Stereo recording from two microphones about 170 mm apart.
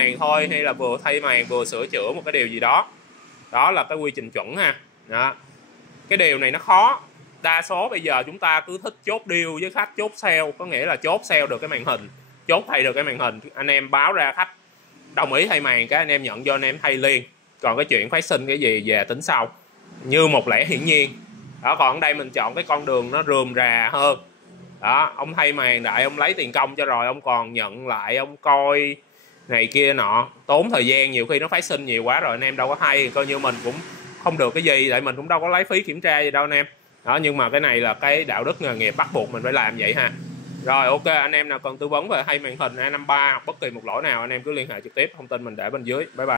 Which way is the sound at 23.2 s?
25° left (ahead or behind).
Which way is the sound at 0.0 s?
20° left (ahead or behind).